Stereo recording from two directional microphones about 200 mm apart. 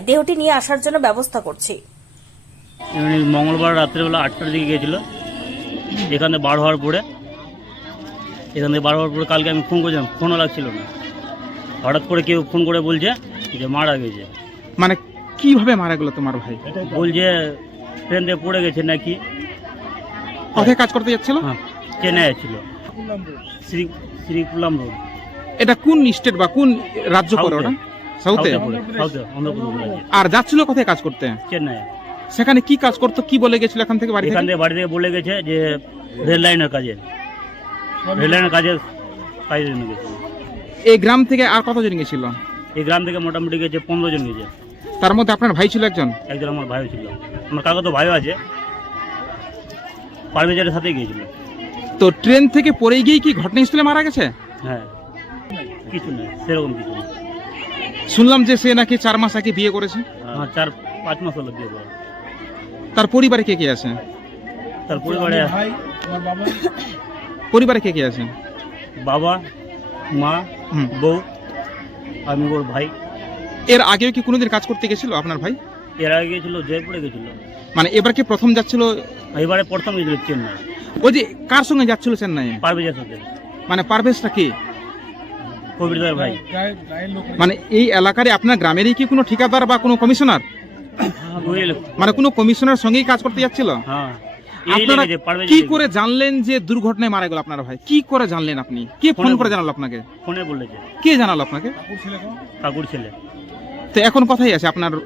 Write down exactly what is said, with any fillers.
দেহটি নিয়ে আসার জন্য ব্যবস্থা করছি। মঙ্গলবার রাত্রেবেলা আটটার দিকে গিয়েছিল, এখানে বার হওয়ার পরে এখান থেকে বার হওয়ার পরে কালকে আমি ফোন করেছিলাম, ফোনও লাগছিল না। হঠাৎ করে কেউ ফোন করে বলছে যে মারা গেছে। মানে কিভাবে মারা গেল তোমার ভাই? বলছে ট্রেন দিয়ে পড়ে গেছে নাকি। কোথায় কাজ করতে যাচ্ছিল? হ্যাঁ, চেন্নাই যাচ্ছিল, শ্রী শ্রীকুলাম রোড। এটা কোন স্টেট বা কোন রাজ্য পড়ে ওটা? সাউথে, আর যাচ্ছিল কোথায় কাজ করতে? চেন্নাই। সেখানে কি কাজ করতো, কি বলে গেছিল এখান থেকে বাড়ি? এখান থেকে বাড়ি থেকে বলে গেছে যে রেল লাইনের কাজে, রেল লাইনের কাজে কাজের জন্য গেছে। এই গ্রাম থেকে আর কতজন গেছিল? এই গ্রাম থেকে মোটামুটি গেছে পনেরো জন গেছে। তার মধ্যে আপনার ভাই ছিল একজন? একজন আমার ভাইও ছিল, আমার কাকা তো ভাইও আছে, পারভেজের সাথে গিয়েছিল। তো ট্রেন থেকে পড়ে গিয়ে কি ঘটনাস্থলে মারা গেছে? হ্যাঁ, কিছু না, সেরকম কিছু না। শুনলাম যে সে নাকি চার মাস আগে বিয়ে করেছে। হ্যাঁ, চার পাঁচ মাস হলো বিয়ে করা। তার পরিবারে কে কে আছে? তার পরিবারে ভাই, আমার বাবা। পরিবারে কে কে আছে? বাবা, মা, বউ, আমি, ওর ভাই। এর আগেও কি কোনোদিন কাজ করতে গেছিল আপনার ভাই? এর আগে গেছিল, জয়পুরে গেছিল। মানে এবার কি প্রথম যাচ্ছিল? এবারে প্রথম গেছিল চেন্নাই। ওই যে কার সঙ্গে যাচ্ছিল চেন্নাই? পারভেজের সাথে। মানে পারভেজটা কি? কবিরদার ভাই। মানে এই এলাকারে আপনার গ্রামেরই কি কোনো ঠিকাদার বা কোনো কমিশনার? মানে কোনো কমিশনার সঙ্গেই কাজ করতে যাচ্ছিল? হ্যাঁ। আপনারা কি করে জানলেন যে দুর্ঘটনায় মারা গেল আপনার ভাই? কি করে জানলেন আপনি? কে ফোন করে জানালো আপনাকে? ফোনে বলেছে। কে জানালো আপনাকে? কাকুর ছেলে। কাকুর ছেলে। তো এখন কোথায় আছে আপনার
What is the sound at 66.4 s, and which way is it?
Speech, 50° left (ahead or behind).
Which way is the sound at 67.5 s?
Centre (ahead or behind).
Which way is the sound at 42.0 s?
Centre (ahead or behind).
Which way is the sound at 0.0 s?
10° right (ahead or behind).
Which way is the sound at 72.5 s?
5° left (ahead or behind).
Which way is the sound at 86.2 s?
45° right (ahead or behind).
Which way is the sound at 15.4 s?
5° left (ahead or behind).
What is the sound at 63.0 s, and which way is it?
Speech, 5° left (ahead or behind).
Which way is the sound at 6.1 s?
5° left (ahead or behind).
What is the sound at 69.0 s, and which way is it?
Speech, 10° left (ahead or behind).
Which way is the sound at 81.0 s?
Centre (ahead or behind).